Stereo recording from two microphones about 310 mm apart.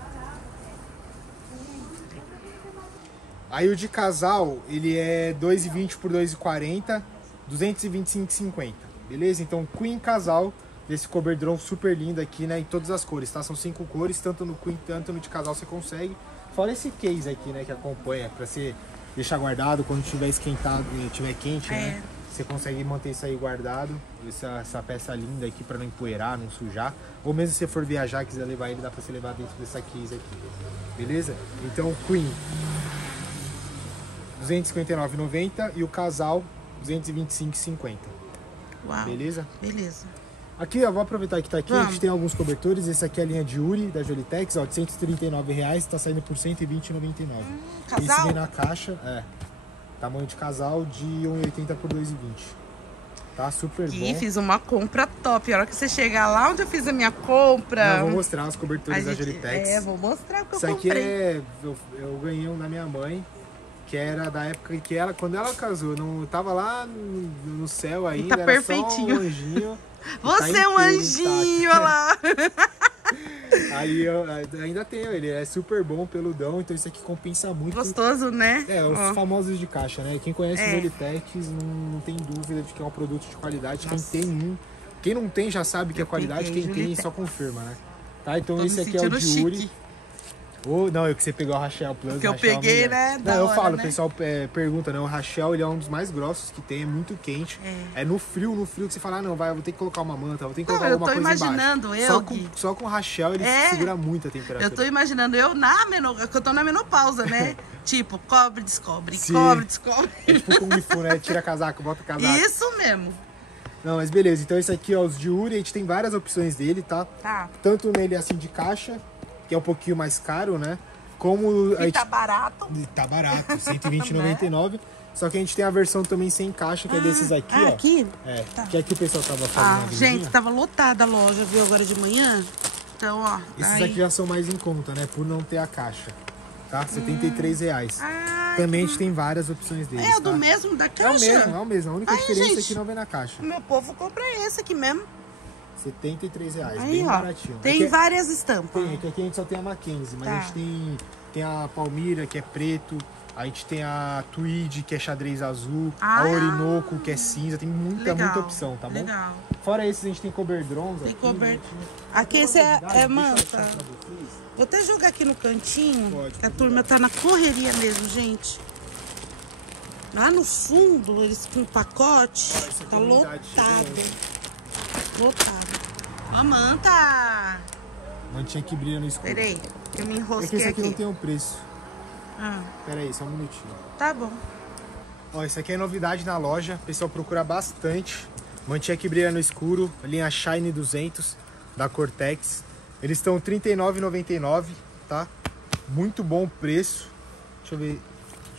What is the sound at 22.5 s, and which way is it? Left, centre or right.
Speech, centre.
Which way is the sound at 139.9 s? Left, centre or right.
Centre.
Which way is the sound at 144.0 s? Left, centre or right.
Centre.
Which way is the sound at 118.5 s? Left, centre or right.
Centre.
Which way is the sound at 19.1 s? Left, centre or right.
Centre.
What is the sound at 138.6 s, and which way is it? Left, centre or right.
Speech, centre.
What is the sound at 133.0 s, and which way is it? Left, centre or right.
Speech, centre.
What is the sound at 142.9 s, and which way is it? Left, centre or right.
Speech, centre.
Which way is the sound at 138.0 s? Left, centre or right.
Centre.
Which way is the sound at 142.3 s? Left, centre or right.
Centre.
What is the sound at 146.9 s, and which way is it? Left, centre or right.
Speech, centre.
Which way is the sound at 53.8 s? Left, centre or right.
Centre.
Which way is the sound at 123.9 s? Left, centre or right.
Left.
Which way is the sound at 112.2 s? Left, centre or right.
Centre.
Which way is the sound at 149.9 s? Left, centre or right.
Centre.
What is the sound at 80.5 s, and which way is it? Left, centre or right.
Speech, centre.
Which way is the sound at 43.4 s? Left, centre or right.
Centre.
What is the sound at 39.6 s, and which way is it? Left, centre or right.
Speech, centre.